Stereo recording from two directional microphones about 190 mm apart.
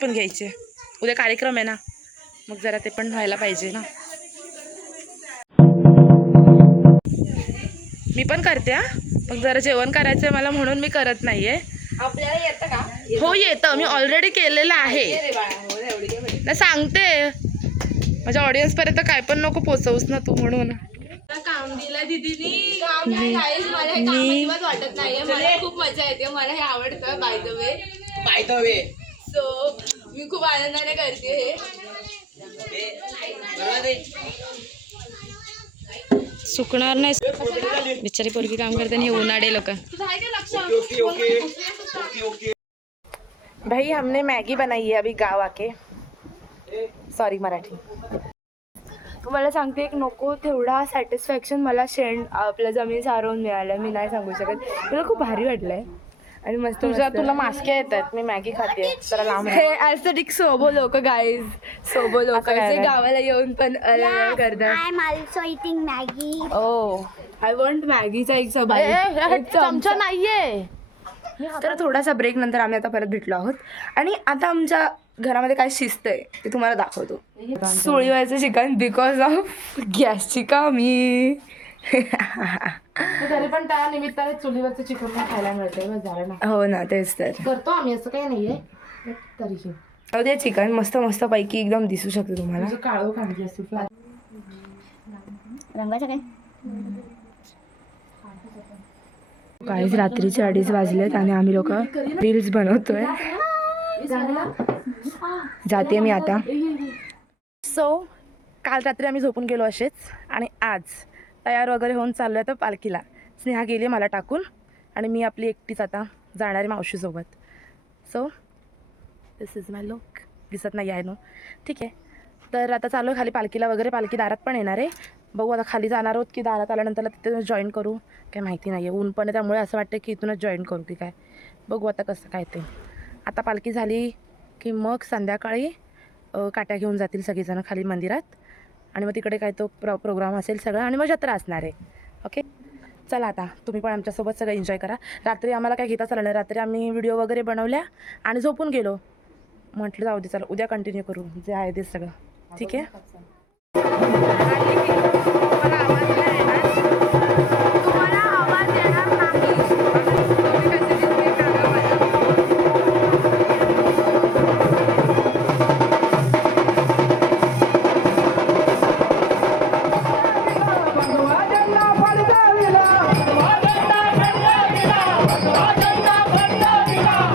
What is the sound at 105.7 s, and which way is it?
A woman's voice, 10° left (ahead or behind).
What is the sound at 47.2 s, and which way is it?
A woman's voice, 5° left (ahead or behind).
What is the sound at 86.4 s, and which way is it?
A woman's voice, 10° left (ahead or behind).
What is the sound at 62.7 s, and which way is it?
A woman's voice, 30° left (ahead or behind).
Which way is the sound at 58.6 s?
40° right (ahead or behind).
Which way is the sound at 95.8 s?
35° left (ahead or behind).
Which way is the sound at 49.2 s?
5° right (ahead or behind).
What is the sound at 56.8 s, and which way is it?
A woman's voice, centre (ahead or behind).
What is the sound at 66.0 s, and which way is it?
A child's voice, 25° right (ahead or behind).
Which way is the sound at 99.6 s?
Centre (ahead or behind).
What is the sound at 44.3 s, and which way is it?
A woman's voice, centre (ahead or behind).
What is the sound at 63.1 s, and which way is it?
Speech, 55° left (ahead or behind).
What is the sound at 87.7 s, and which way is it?
Speech, 20° right (ahead or behind).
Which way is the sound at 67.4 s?
35° right (ahead or behind).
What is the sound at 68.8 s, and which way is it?
A woman's voice, centre (ahead or behind).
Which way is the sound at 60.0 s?
55° left (ahead or behind).